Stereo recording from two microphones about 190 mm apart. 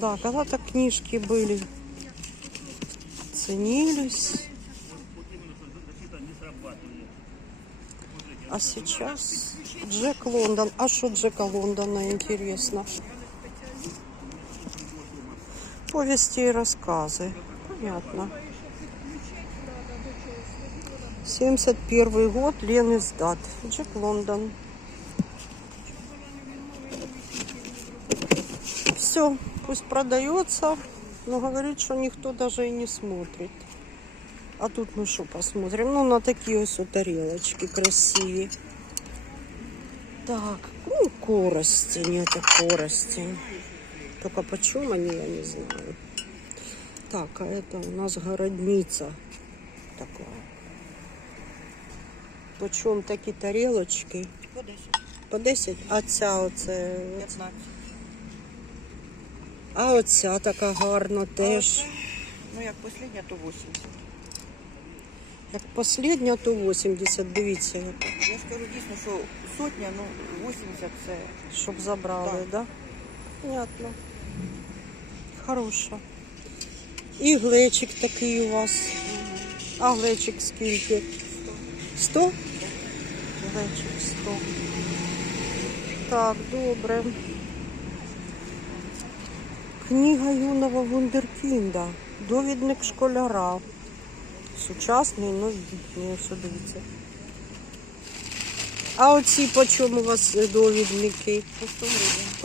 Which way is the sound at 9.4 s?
45° right (ahead or behind).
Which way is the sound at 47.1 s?
30° right (ahead or behind).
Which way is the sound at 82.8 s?
75° right (ahead or behind).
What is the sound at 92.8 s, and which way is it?
A woman's voice, 15° right (ahead or behind).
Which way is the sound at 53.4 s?
35° right (ahead or behind).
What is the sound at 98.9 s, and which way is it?
Speech, 20° right (ahead or behind).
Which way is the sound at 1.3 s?
30° right (ahead or behind).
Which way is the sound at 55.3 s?
30° right (ahead or behind).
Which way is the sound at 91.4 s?
35° right (ahead or behind).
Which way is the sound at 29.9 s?
25° right (ahead or behind).